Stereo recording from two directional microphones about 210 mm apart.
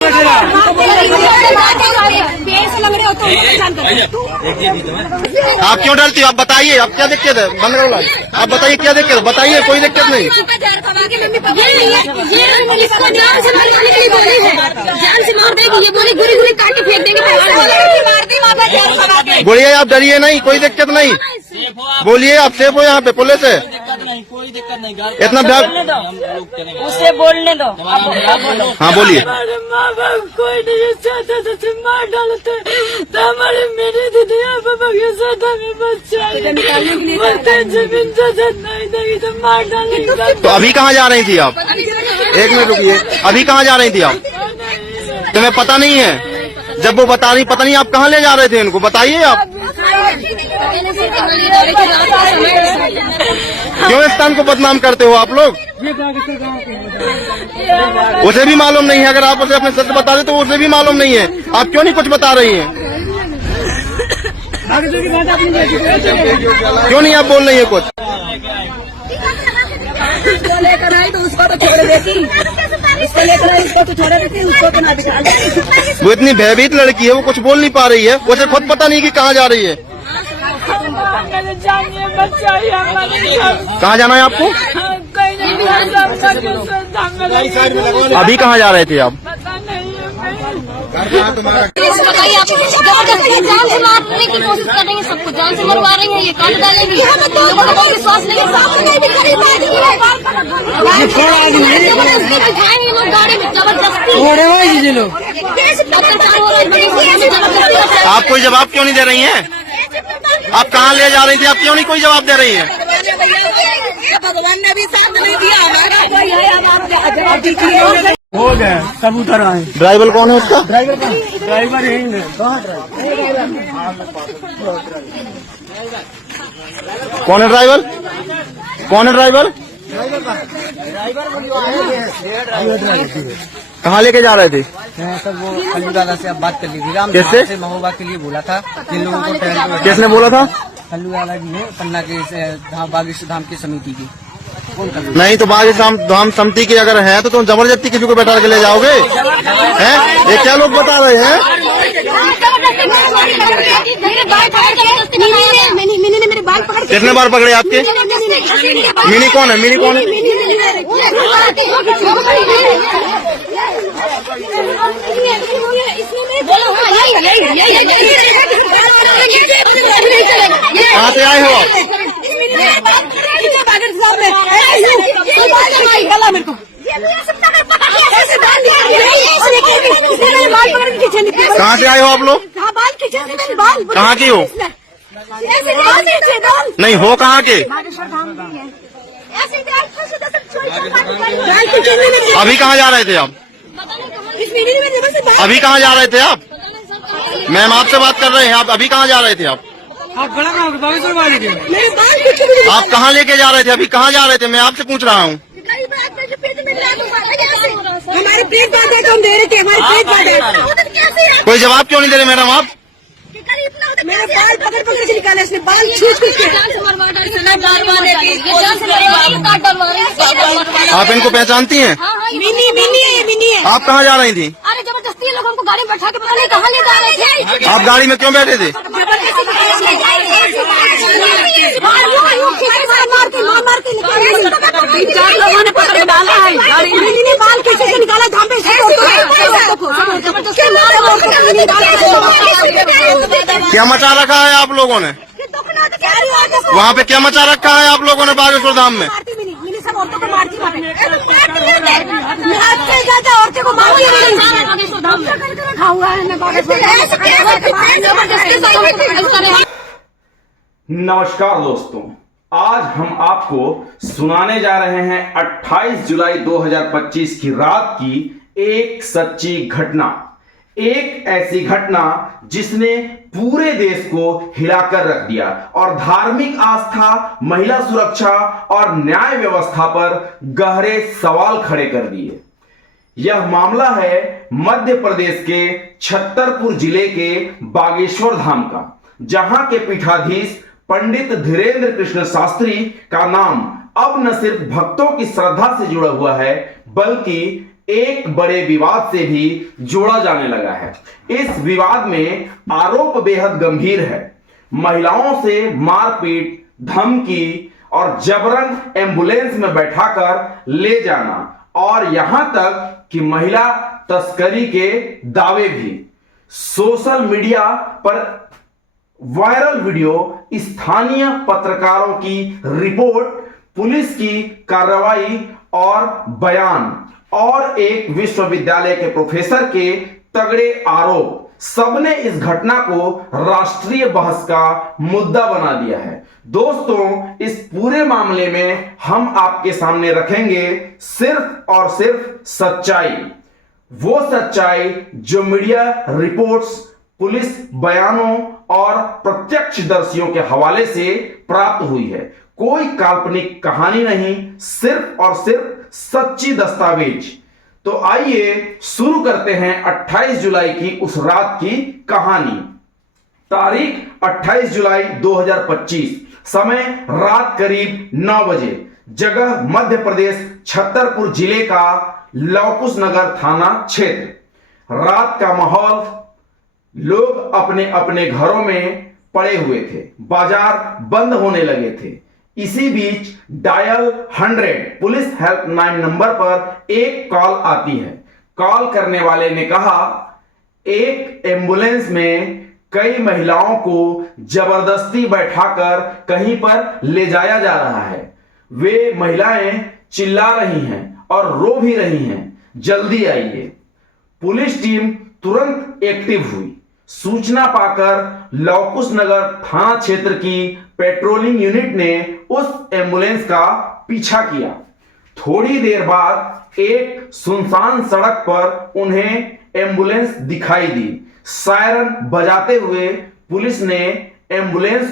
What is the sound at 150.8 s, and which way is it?
Speech, 10° left (ahead or behind).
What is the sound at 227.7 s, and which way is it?
A man's voice, 10° left (ahead or behind).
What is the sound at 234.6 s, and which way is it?
A woman's voice, 45° left (ahead or behind).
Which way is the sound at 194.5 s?
45° left (ahead or behind).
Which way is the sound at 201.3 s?
45° left (ahead or behind).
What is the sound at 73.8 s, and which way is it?
Speech, 35° right (ahead or behind).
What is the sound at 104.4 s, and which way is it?
Speech, 40° left (ahead or behind).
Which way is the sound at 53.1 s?
Centre (ahead or behind).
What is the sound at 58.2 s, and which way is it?
A man's voice, centre (ahead or behind).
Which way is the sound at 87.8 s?
30° right (ahead or behind).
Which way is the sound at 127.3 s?
5° left (ahead or behind).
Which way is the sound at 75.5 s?
Centre (ahead or behind).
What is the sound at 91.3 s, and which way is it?
Speech, 50° left (ahead or behind).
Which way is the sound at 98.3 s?
30° left (ahead or behind).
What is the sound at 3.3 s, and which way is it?
Chatter, 50° left (ahead or behind).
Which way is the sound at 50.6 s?
45° right (ahead or behind).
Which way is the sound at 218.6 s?
Centre (ahead or behind).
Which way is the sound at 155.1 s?
20° left (ahead or behind).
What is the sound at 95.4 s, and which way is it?
A man's voice, centre (ahead or behind).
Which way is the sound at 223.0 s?
30° left (ahead or behind).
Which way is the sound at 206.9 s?
50° left (ahead or behind).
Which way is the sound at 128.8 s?
10° left (ahead or behind).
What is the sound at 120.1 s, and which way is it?
Speech, 15° left (ahead or behind).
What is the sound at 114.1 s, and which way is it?
Speech, 50° left (ahead or behind).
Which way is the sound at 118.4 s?
10° left (ahead or behind).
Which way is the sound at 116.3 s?
35° right (ahead or behind).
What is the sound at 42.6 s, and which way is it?
Speech, 15° right (ahead or behind).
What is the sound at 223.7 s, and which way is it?
A man's voice, 10° left (ahead or behind).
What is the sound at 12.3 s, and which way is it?
Speech, 55° right (ahead or behind).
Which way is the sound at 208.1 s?
50° left (ahead or behind).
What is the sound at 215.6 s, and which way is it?
Speech, 40° left (ahead or behind).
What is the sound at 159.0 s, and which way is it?
A man's voice, centre (ahead or behind).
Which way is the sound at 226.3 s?
10° left (ahead or behind).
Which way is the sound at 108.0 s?
Centre (ahead or behind).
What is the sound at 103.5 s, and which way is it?
Speech, 25° right (ahead or behind).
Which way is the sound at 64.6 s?
45° left (ahead or behind).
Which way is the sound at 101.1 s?
40° left (ahead or behind).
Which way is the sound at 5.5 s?
Centre (ahead or behind).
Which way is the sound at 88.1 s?
10° right (ahead or behind).